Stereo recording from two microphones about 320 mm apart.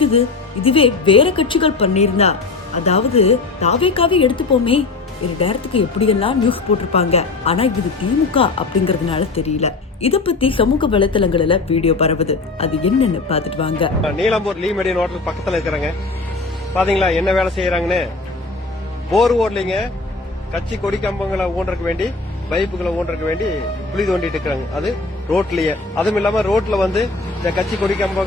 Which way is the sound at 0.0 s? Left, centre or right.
Centre.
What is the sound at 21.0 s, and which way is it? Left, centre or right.
Speech, centre.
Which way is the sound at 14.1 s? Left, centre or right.
Centre.